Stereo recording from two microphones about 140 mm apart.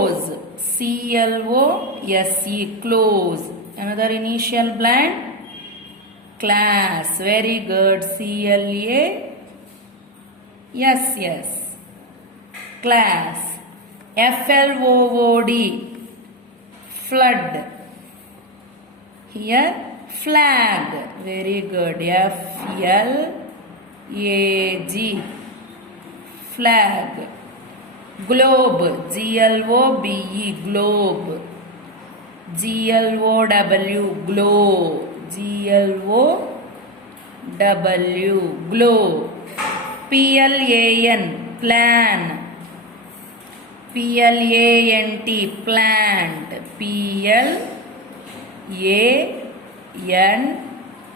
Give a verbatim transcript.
C L O S E, close. Another initial blend, class. Very good. C L A S S, class. F L O O D, flood. Here, flag. Very good. F L A G, flag. Globe. G L O B E, globe. G L O W, glow. G L O W, glow. P L A N, plan. P L A N T, plant. P L A N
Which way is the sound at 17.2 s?
90° right.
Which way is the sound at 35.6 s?
90° right.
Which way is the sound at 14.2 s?
90° right.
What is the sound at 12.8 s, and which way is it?
A woman's voice, 90° right.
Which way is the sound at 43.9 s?
90° right.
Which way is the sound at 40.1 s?
90° right.